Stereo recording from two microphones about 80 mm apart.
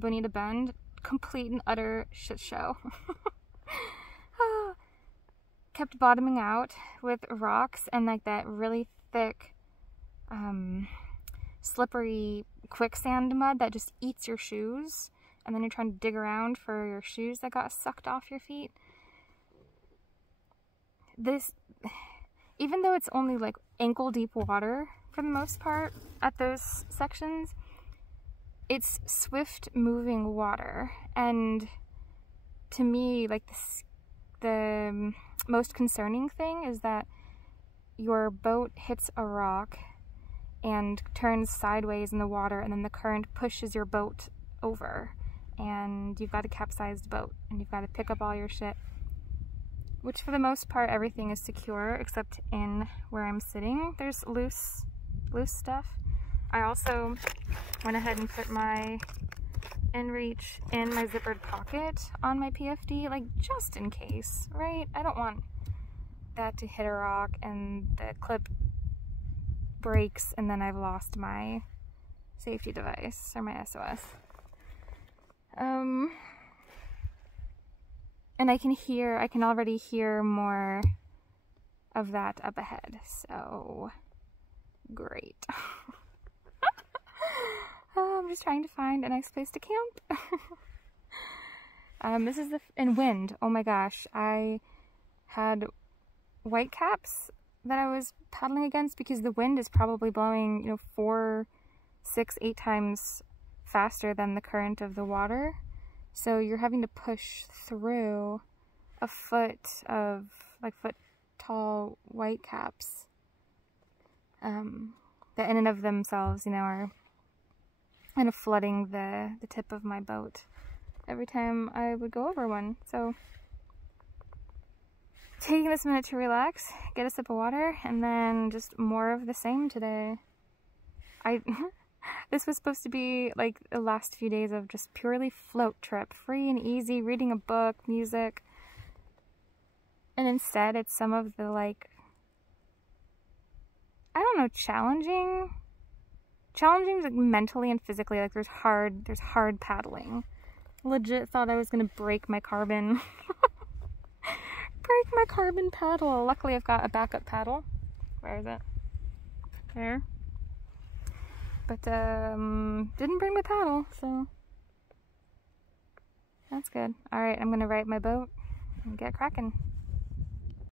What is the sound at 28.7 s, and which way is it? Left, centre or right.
A woman's voice, right.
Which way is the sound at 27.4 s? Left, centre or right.
Right.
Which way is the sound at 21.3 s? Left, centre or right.
Right.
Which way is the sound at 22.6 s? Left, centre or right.
Centre.